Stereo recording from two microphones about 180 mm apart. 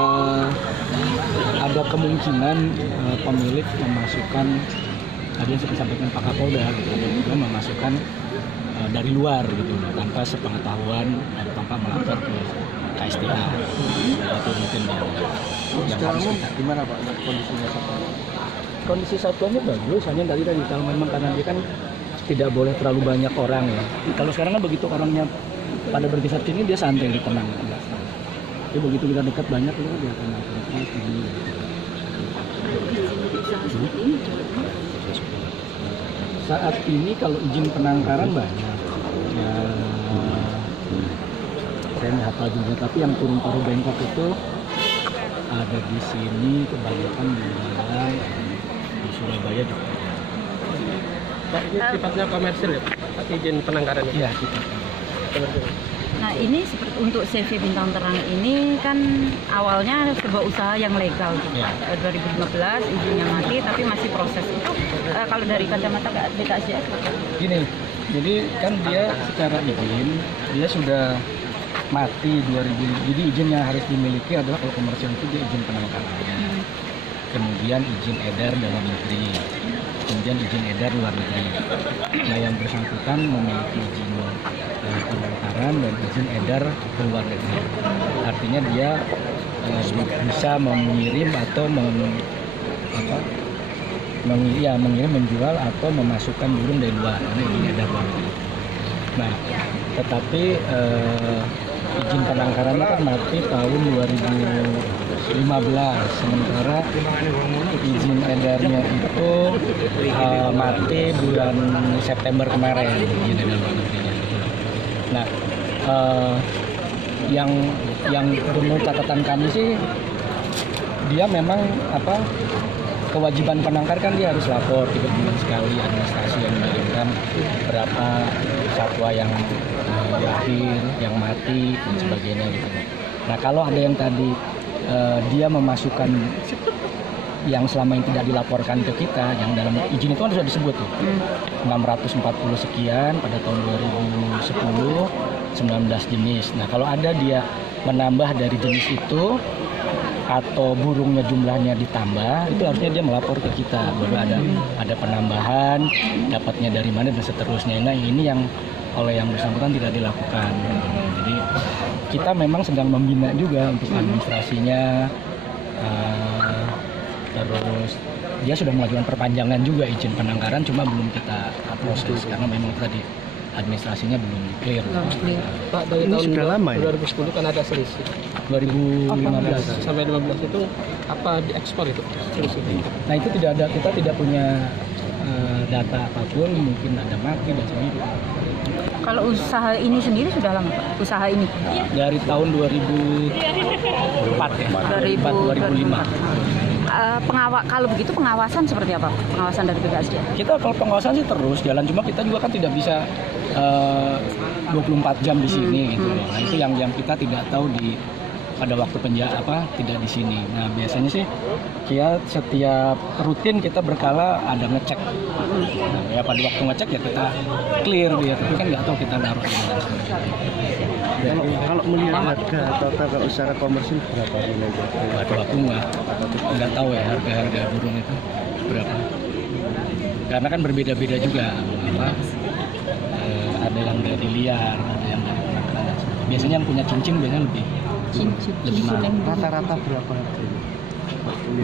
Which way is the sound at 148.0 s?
10° left (ahead or behind).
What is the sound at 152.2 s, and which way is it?
A man's voice, 15° left (ahead or behind).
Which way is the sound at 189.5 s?
10° right (ahead or behind).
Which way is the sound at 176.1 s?
Centre (ahead or behind).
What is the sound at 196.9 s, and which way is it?
Speech, 30° right (ahead or behind).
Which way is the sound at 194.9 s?
20° right (ahead or behind).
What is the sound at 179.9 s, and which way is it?
Speech, 25° right (ahead or behind).